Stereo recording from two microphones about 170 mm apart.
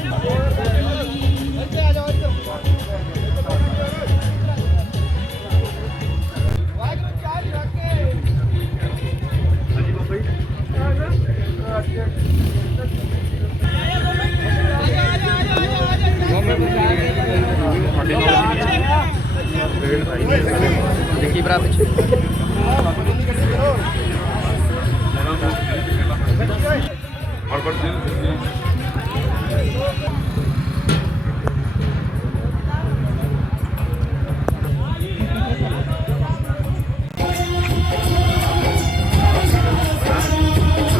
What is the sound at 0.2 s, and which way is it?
Music, 45° left (ahead or behind).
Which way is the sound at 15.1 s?
65° right (ahead or behind).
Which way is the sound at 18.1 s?
Centre (ahead or behind).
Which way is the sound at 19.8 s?
Centre (ahead or behind).